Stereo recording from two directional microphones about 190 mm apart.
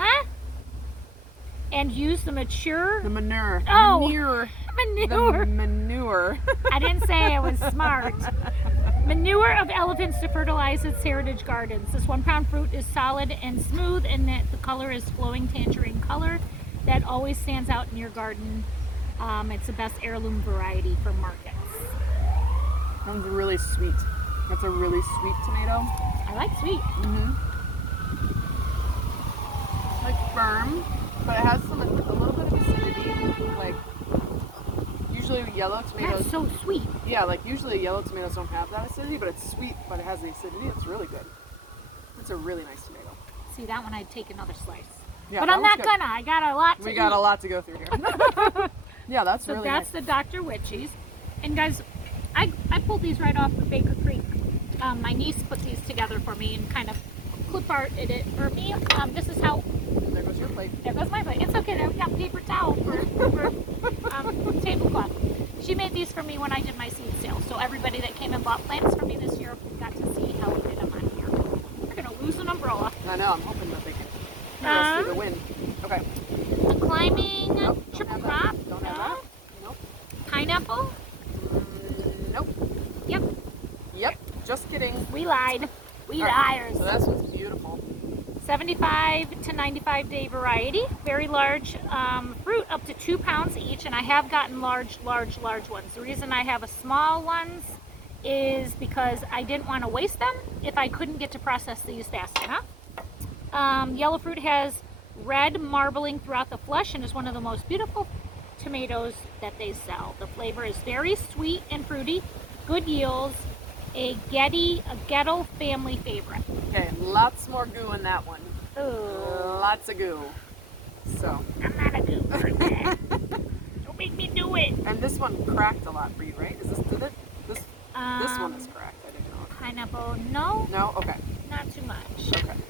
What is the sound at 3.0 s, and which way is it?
Speech, 10° right (ahead or behind).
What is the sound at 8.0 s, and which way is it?
Vehicle, 10° right (ahead or behind).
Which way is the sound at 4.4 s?
5° left (ahead or behind).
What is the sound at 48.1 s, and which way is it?
Speech, 10° left (ahead or behind).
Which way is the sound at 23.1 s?
15° right (ahead or behind).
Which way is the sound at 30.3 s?
15° right (ahead or behind).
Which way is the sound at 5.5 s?
10° right (ahead or behind).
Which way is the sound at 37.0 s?
15° right (ahead or behind).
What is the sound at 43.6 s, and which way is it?
Speech, 5° left (ahead or behind).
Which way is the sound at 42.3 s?
15° right (ahead or behind).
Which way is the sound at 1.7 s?
5° left (ahead or behind).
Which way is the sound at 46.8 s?
15° right (ahead or behind).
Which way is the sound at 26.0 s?
5° left (ahead or behind).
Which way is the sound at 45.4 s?
10° left (ahead or behind).